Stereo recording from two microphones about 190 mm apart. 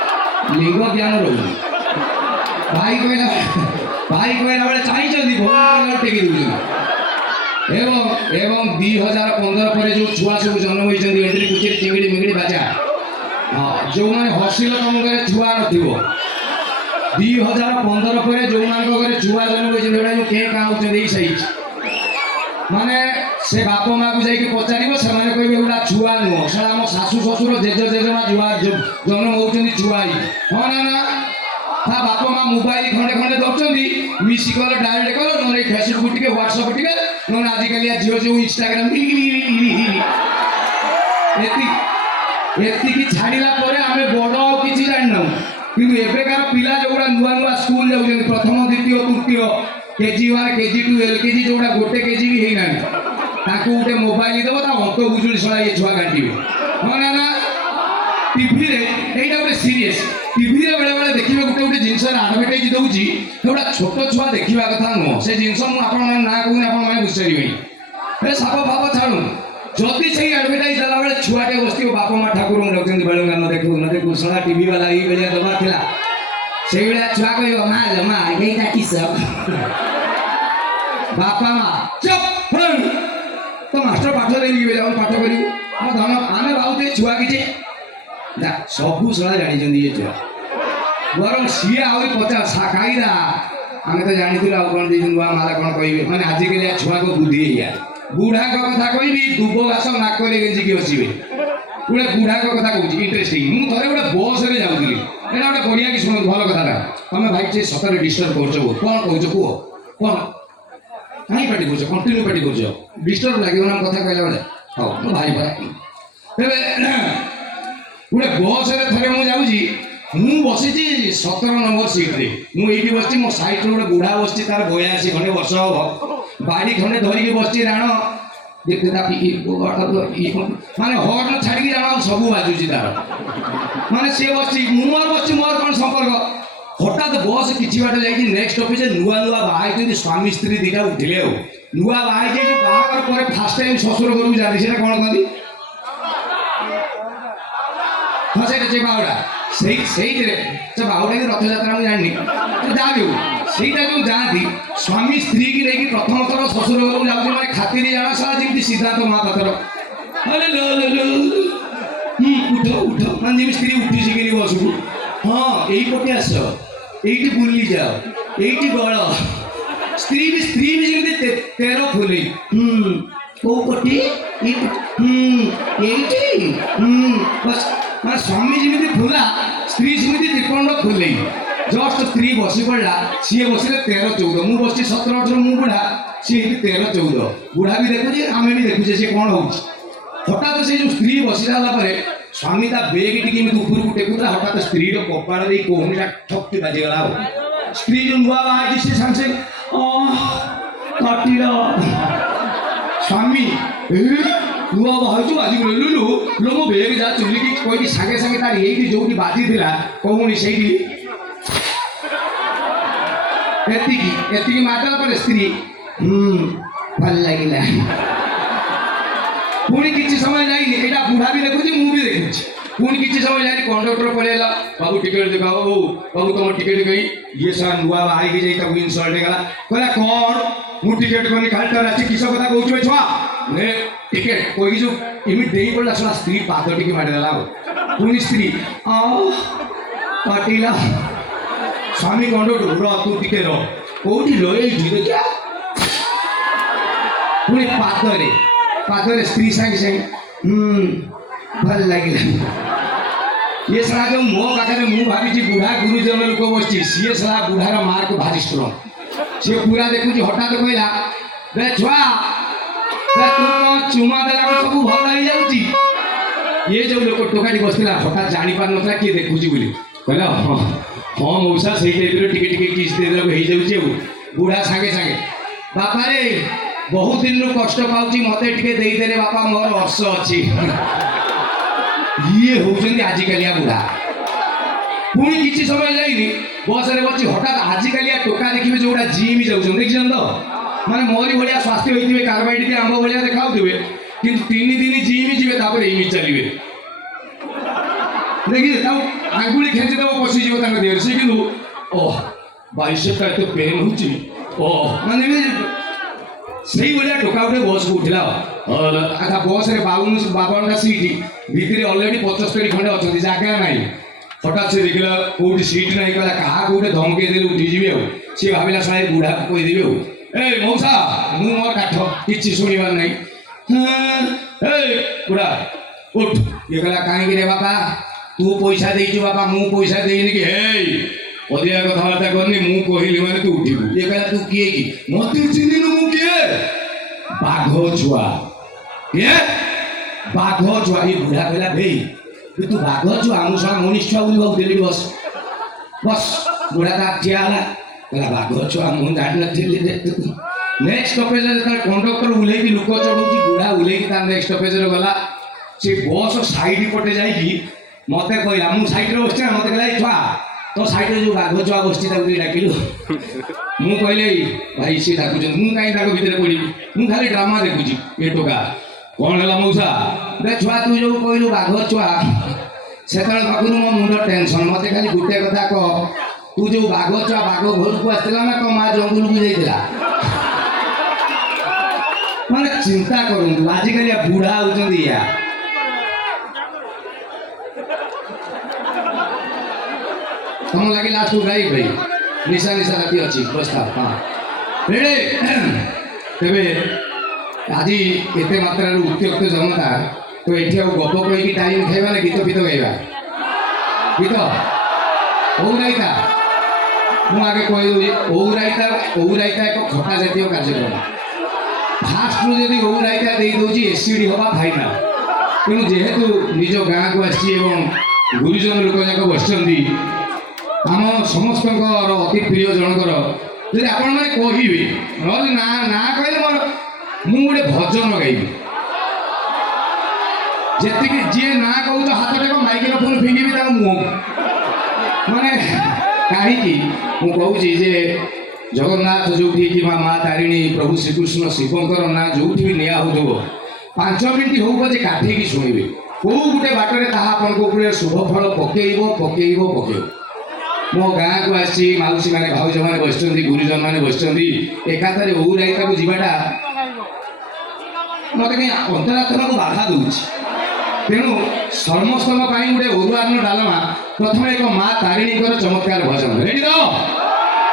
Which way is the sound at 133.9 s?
50° right (ahead or behind).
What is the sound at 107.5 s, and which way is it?
A man's voice, 60° right (ahead or behind).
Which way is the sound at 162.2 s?
50° right (ahead or behind).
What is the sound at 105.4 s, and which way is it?
A man's voice, 55° right (ahead or behind).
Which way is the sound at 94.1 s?
60° right (ahead or behind).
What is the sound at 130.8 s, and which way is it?
A man's voice, 50° right (ahead or behind).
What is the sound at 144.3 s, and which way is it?
A man's voice, 50° right (ahead or behind).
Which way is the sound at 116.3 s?
50° right (ahead or behind).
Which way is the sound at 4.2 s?
50° right (ahead or behind).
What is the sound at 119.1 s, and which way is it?
A man's voice, 50° right (ahead or behind).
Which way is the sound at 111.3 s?
50° right (ahead or behind).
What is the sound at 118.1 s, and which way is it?
Speech, 65° left (ahead or behind).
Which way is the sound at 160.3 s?
50° right (ahead or behind).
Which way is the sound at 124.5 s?
45° right (ahead or behind).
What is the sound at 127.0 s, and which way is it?
A man's voice, 45° right (ahead or behind).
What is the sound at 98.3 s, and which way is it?
A man's voice, 60° right (ahead or behind).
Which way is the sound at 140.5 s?
50° right (ahead or behind).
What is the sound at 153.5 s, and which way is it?
A man's voice, 50° right (ahead or behind).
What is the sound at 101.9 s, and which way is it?
A man's voice, 60° right (ahead or behind).